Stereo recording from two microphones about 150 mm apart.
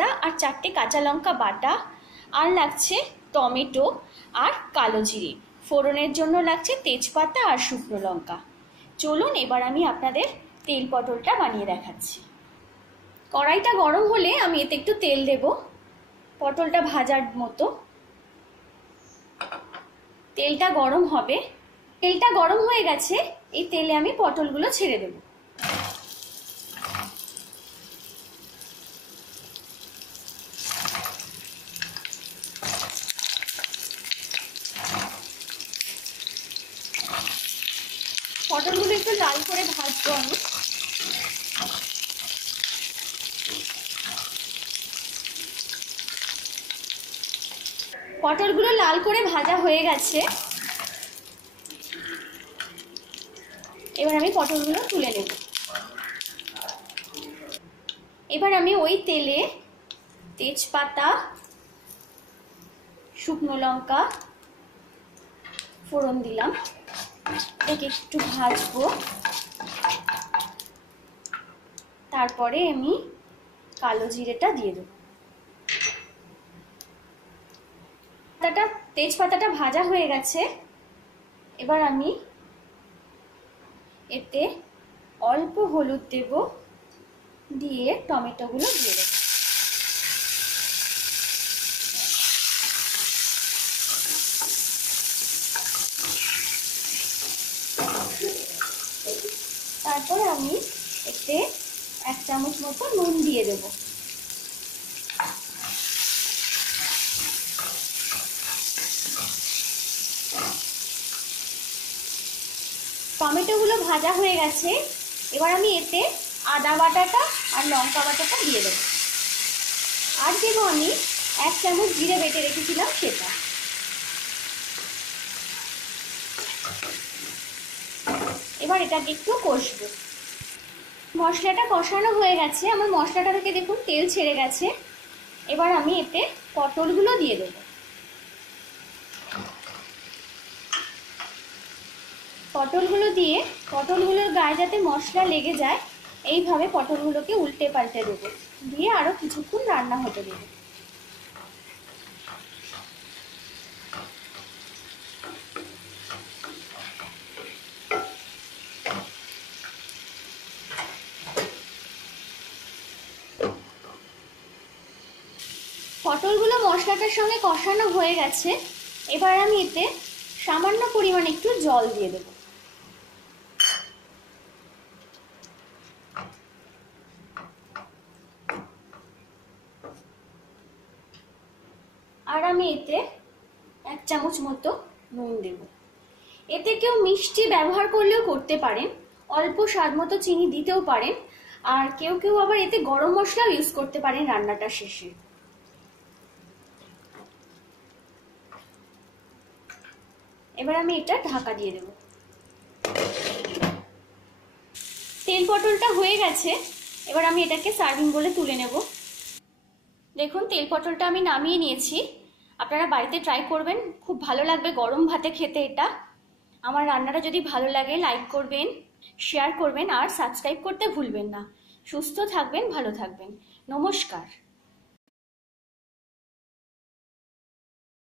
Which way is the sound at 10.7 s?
10° right (ahead or behind).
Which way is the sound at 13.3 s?
15° right (ahead or behind).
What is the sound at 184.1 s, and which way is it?
A woman's voice, 15° right (ahead or behind).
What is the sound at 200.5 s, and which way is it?
A woman's voice, 15° right (ahead or behind).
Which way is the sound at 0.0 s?
5° right (ahead or behind).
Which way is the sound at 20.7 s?
10° right (ahead or behind).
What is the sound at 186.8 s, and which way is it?
A woman's voice, 15° right (ahead or behind).